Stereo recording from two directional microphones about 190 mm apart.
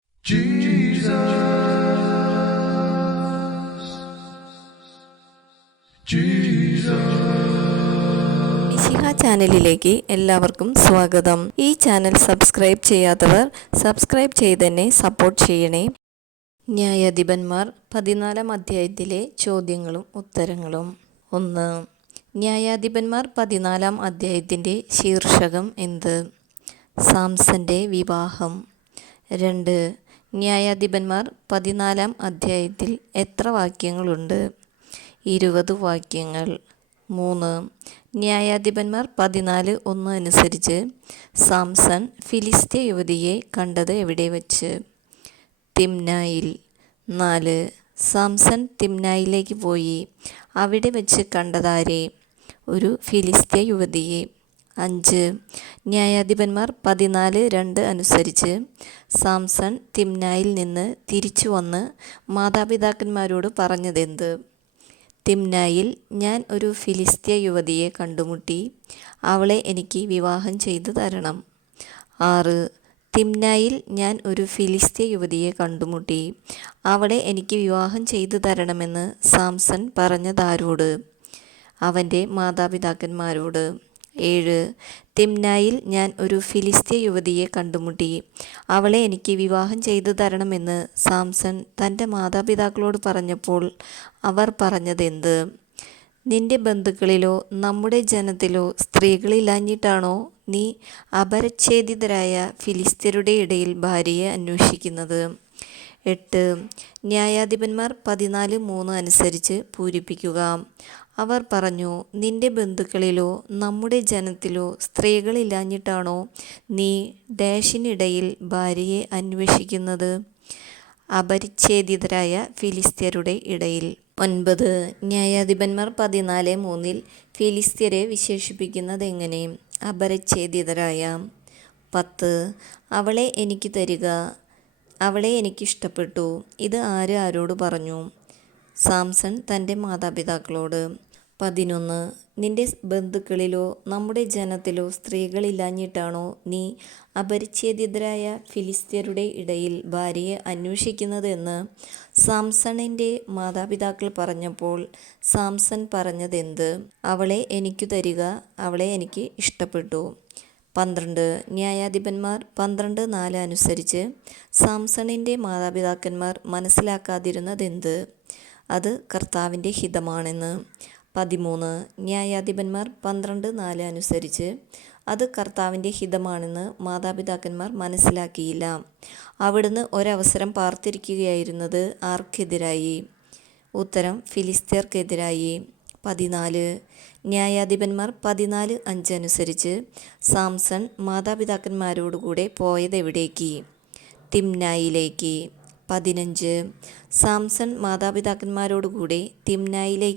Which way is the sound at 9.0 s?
55° right (ahead or behind).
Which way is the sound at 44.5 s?
50° right (ahead or behind).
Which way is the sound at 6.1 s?
Centre (ahead or behind).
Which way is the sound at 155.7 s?
40° right (ahead or behind).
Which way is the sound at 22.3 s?
55° right (ahead or behind).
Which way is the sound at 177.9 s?
40° right (ahead or behind).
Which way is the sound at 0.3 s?
Centre (ahead or behind).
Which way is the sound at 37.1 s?
40° right (ahead or behind).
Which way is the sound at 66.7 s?
50° right (ahead or behind).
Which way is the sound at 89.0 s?
55° right (ahead or behind).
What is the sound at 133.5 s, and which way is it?
A woman's voice, 40° right (ahead or behind).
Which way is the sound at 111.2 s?
50° right (ahead or behind).